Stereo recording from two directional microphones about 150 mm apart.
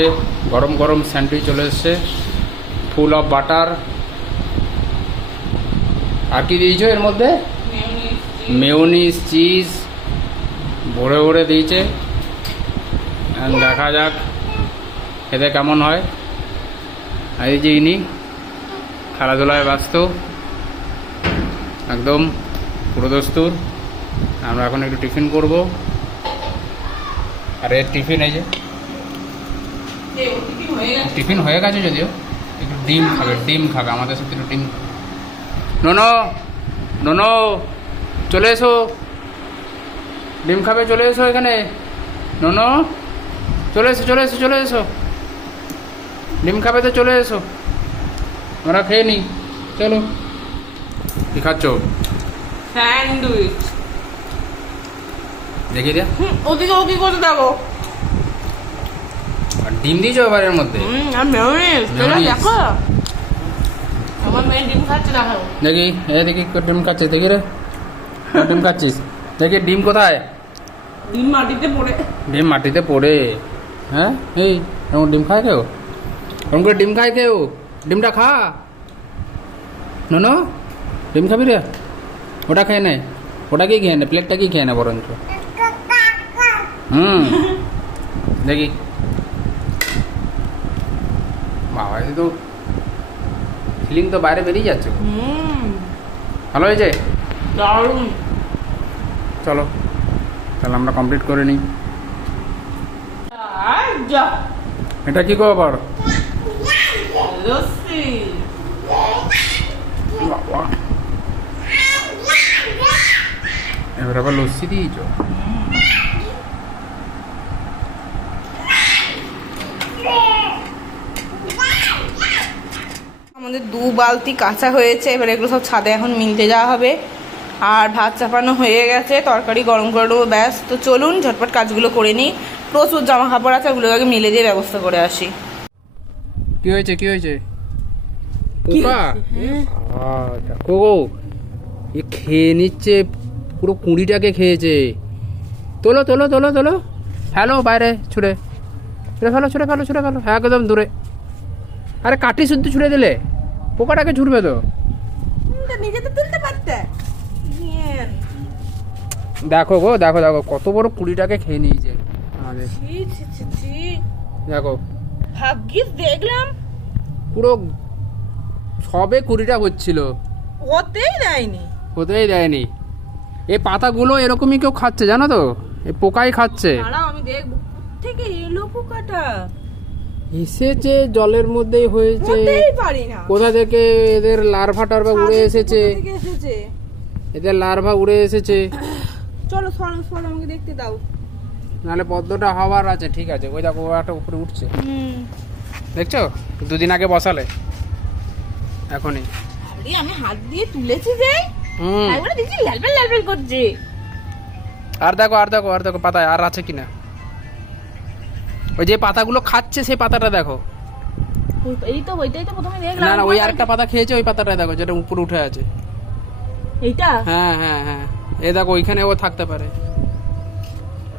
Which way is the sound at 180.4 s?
35° left (ahead or behind).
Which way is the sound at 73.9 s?
30° right (ahead or behind).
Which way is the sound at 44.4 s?
5° left (ahead or behind).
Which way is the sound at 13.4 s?
15° right (ahead or behind).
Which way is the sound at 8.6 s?
10° right (ahead or behind).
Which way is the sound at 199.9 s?
45° left (ahead or behind).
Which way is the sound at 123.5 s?
Centre (ahead or behind).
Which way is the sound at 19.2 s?
10° right (ahead or behind).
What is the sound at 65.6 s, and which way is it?
Speech, 35° right (ahead or behind).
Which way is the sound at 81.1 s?
50° right (ahead or behind).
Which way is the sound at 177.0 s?
35° left (ahead or behind).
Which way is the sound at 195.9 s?
10° left (ahead or behind).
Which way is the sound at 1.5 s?
15° right (ahead or behind).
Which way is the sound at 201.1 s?
5° left (ahead or behind).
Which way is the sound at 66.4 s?
35° right (ahead or behind).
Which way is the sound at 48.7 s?
5° left (ahead or behind).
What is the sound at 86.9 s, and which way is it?
A man's voice, 20° right (ahead or behind).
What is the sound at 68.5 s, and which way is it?
A man's voice, 25° right (ahead or behind).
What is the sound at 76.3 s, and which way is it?
A man's voice, 55° right (ahead or behind).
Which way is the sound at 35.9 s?
15° right (ahead or behind).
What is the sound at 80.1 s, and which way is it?
Speech, 65° right (ahead or behind).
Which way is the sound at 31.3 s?
5° right (ahead or behind).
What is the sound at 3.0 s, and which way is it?
A man's voice, 20° right (ahead or behind).